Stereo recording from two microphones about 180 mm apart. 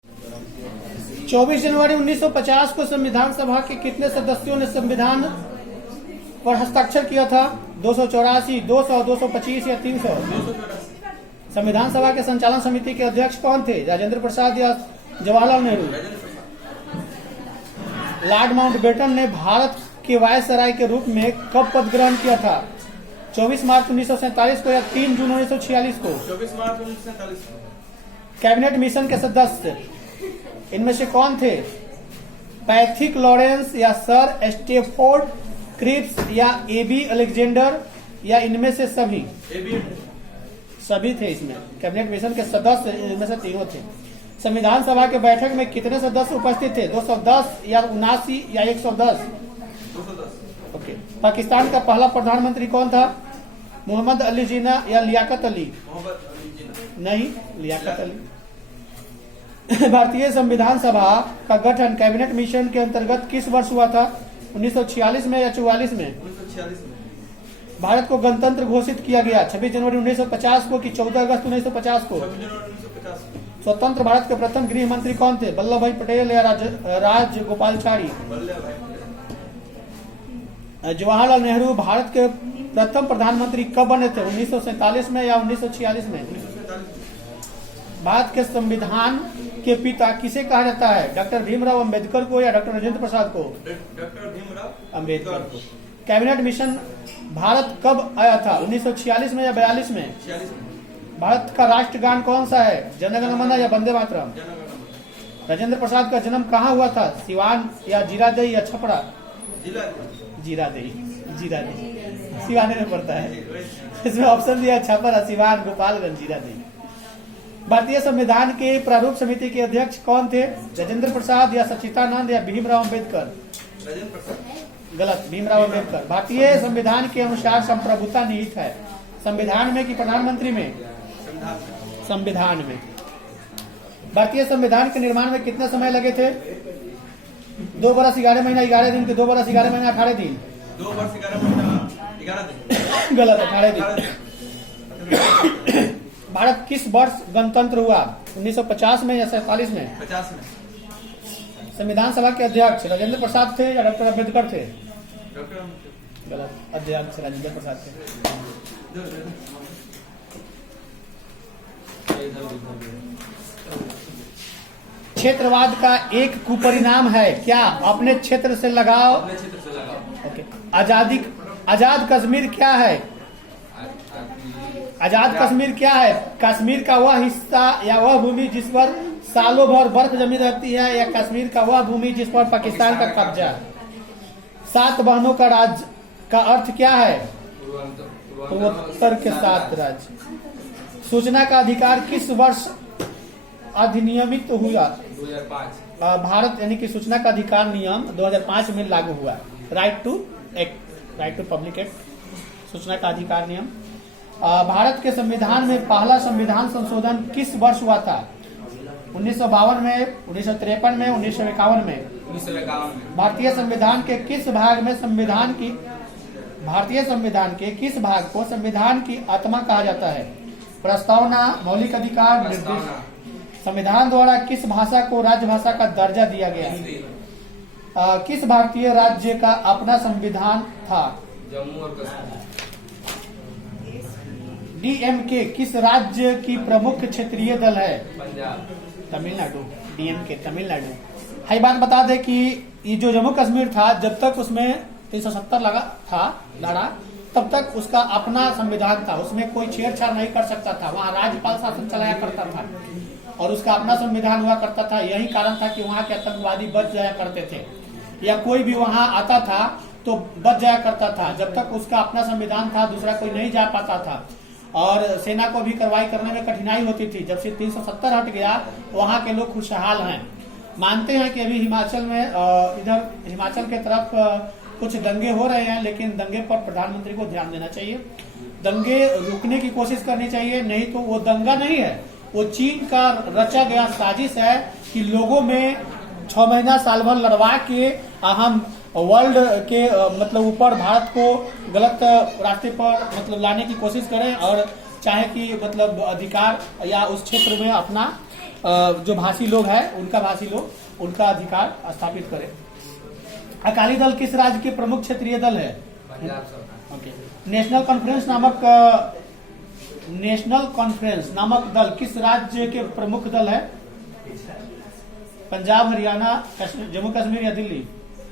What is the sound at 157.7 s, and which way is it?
A man's voice, 45° right (ahead or behind).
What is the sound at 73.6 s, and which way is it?
A woman's voice, 40° right (ahead or behind).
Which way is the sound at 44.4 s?
35° right (ahead or behind).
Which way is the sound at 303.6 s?
50° right (ahead or behind).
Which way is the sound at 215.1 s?
45° right (ahead or behind).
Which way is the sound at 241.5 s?
40° right (ahead or behind).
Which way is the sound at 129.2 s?
40° right (ahead or behind).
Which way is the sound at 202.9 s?
40° right (ahead or behind).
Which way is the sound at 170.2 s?
55° right (ahead or behind).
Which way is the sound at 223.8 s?
45° right (ahead or behind).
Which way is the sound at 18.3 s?
40° right (ahead or behind).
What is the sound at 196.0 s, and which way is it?
A woman's voice, 45° right (ahead or behind).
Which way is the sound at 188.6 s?
50° right (ahead or behind).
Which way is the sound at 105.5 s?
45° right (ahead or behind).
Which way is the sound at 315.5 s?
45° right (ahead or behind).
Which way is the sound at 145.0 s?
50° right (ahead or behind).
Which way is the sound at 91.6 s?
45° right (ahead or behind).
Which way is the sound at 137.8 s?
50° right (ahead or behind).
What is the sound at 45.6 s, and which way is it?
A woman's voice, 40° right (ahead or behind).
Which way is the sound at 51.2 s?
40° right (ahead or behind).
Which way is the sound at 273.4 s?
40° right (ahead or behind).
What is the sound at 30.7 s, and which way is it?
Speech, 40° right (ahead or behind).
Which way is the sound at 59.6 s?
40° right (ahead or behind).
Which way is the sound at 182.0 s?
45° right (ahead or behind).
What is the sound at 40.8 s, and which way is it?
Speech, 40° right (ahead or behind).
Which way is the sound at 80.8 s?
40° right (ahead or behind).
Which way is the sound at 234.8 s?
45° right (ahead or behind).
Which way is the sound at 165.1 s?
45° right (ahead or behind).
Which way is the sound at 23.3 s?
40° right (ahead or behind).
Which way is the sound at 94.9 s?
40° right (ahead or behind).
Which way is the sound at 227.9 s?
40° right (ahead or behind).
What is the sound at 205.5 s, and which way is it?
Speech, 45° right (ahead or behind).